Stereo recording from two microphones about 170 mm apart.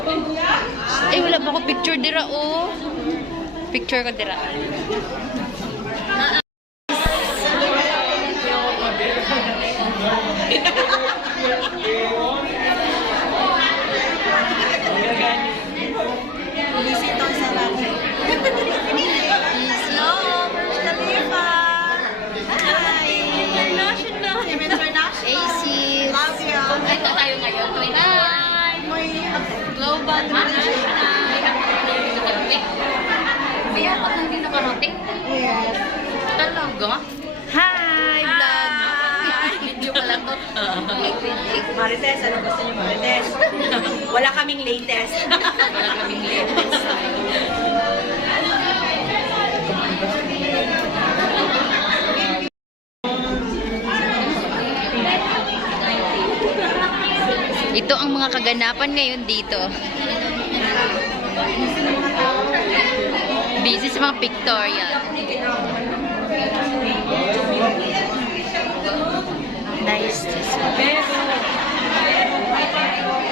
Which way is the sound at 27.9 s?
55° right (ahead or behind).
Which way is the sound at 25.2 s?
20° left (ahead or behind).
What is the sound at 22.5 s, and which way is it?
Chatter, 20° left (ahead or behind).